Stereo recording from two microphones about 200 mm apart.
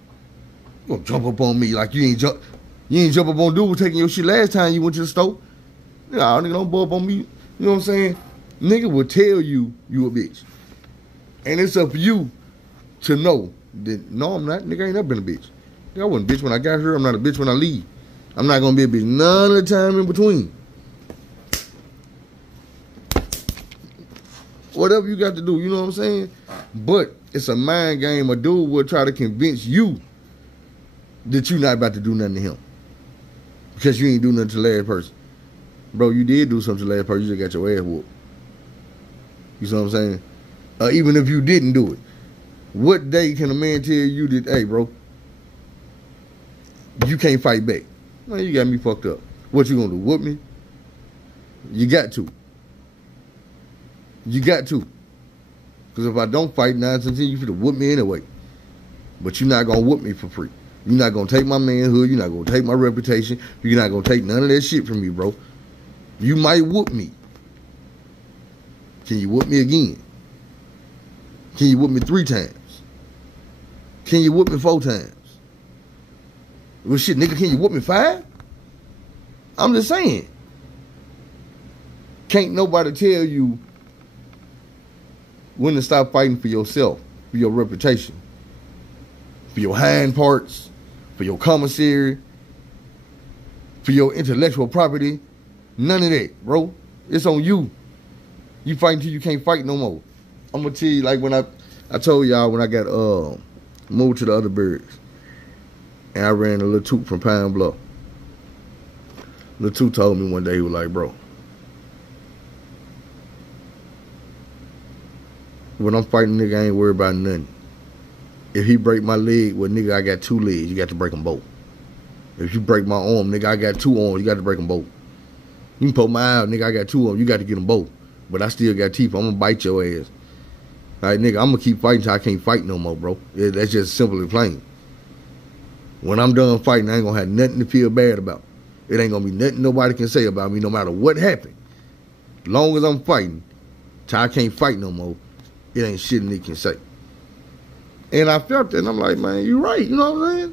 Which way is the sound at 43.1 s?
20° left (ahead or behind).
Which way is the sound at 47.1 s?
15° left (ahead or behind).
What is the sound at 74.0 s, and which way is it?
A man's voice, 20° left (ahead or behind).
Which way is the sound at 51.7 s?
20° left (ahead or behind).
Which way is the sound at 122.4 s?
15° left (ahead or behind).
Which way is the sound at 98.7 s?
20° left (ahead or behind).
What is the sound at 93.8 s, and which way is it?
A man's voice, 20° left (ahead or behind).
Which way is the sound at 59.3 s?
20° left (ahead or behind).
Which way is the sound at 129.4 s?
15° left (ahead or behind).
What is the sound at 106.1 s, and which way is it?
Speech, 15° left (ahead or behind).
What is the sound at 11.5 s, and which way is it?
A man's voice, 15° left (ahead or behind).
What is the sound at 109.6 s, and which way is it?
Speech, 20° left (ahead or behind).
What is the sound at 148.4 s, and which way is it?
Speech, 15° left (ahead or behind).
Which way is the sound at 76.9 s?
20° left (ahead or behind).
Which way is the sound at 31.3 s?
20° left (ahead or behind).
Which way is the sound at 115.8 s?
15° left (ahead or behind).